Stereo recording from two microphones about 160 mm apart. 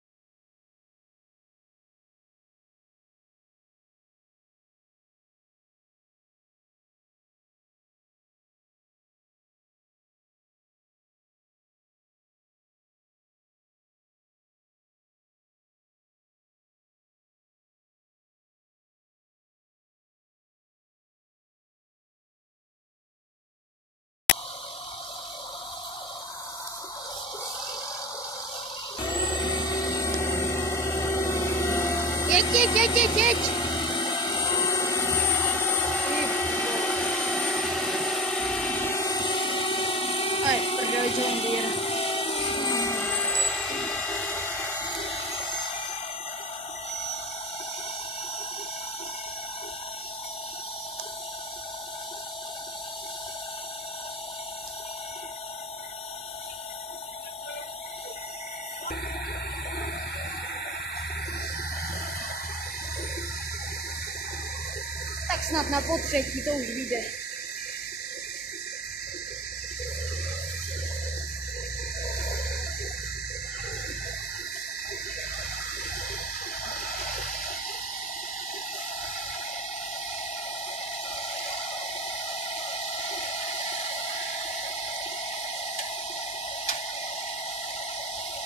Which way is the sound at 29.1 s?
25° left (ahead or behind).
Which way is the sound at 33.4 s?
30° left (ahead or behind).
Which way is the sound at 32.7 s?
5° right (ahead or behind).